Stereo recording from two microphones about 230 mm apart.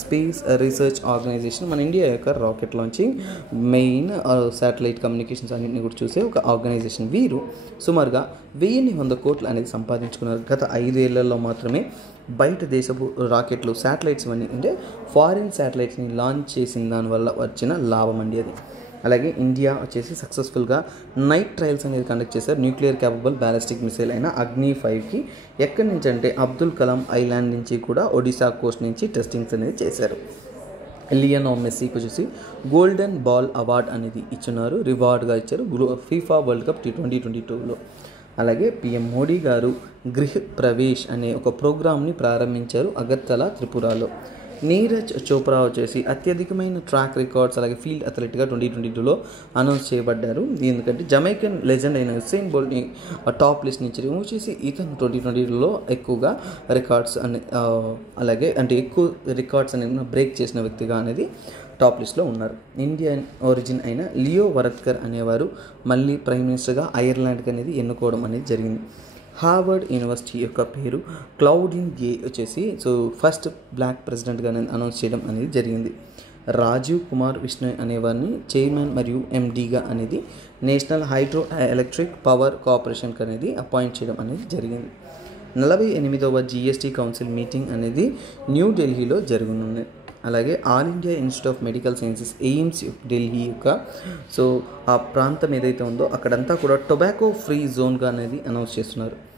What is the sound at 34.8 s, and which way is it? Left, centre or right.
Speech, right.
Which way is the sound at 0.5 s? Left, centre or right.
Right.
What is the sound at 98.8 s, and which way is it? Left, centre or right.
Speech, right.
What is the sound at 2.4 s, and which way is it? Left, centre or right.
Speech, right.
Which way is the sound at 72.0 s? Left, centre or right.
Right.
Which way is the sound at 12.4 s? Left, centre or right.
Centre.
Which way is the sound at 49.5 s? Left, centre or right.
Right.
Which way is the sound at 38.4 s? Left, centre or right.
Centre.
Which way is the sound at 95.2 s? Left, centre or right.
Centre.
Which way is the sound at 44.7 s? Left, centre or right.
Centre.